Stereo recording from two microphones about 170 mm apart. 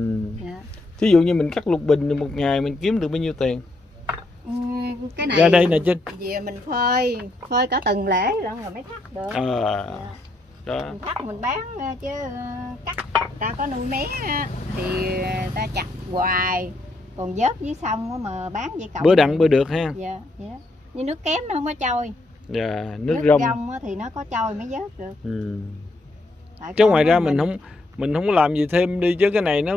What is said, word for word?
Ừ. Dạ. Thí dụ như mình cắt lục bình một ngày mình kiếm được bao nhiêu tiền? Ừ, cái này ra đây nè Trinh. Vì mình phơi phơi cả tuần lễ rồi mới cắt được. À. Dạ. Đó. Mình cắt mình bán chứ cắt ta có nuôi mé thì ta chặt hoài, còn vớt dưới sông mà bán vậy cậu. Bữa đặng bữa được ha. Dạ, dạ. Như nước kém nó không có trôi. Dạ, nước, nước rong. rong thì nó có trôi mới vớt được. Ừ. Chứ ngoài ra mình không mình không có làm gì thêm đi chứ cái này nó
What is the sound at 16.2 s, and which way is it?
Speech, 55° right (ahead or behind).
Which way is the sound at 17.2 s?
45° right (ahead or behind).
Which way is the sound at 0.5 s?
5° left (ahead or behind).